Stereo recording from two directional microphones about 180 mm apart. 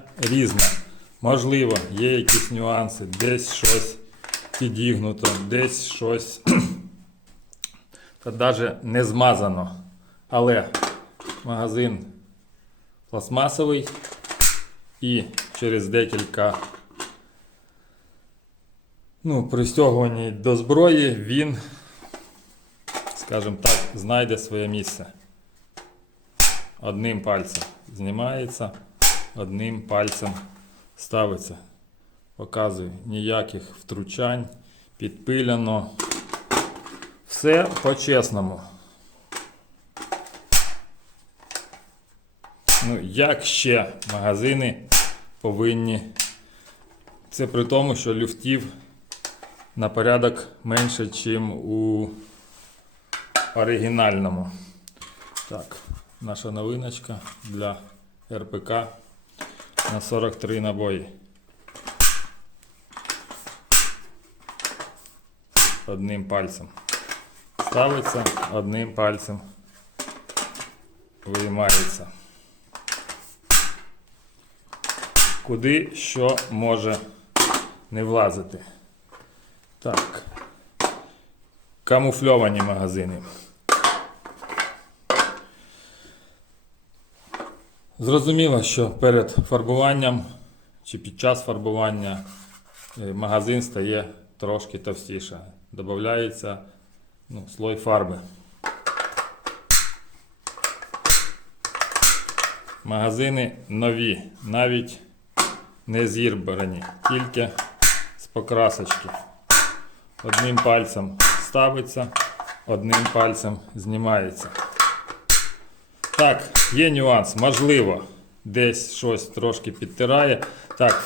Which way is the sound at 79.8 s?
25° left (ahead or behind).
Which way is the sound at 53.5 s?
60° left (ahead or behind).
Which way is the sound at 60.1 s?
40° left (ahead or behind).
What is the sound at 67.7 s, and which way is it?
Speech, 35° left (ahead or behind).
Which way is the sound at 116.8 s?
40° left (ahead or behind).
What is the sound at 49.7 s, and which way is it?
Speech, 30° left (ahead or behind).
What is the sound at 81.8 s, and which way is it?
Speech, 35° left (ahead or behind).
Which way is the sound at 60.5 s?
40° left (ahead or behind).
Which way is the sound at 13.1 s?
30° left (ahead or behind).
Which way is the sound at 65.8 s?
35° left (ahead or behind).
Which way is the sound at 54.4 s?
Centre (ahead or behind).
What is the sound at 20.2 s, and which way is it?
A man's voice, 25° left (ahead or behind).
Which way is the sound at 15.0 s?
25° left (ahead or behind).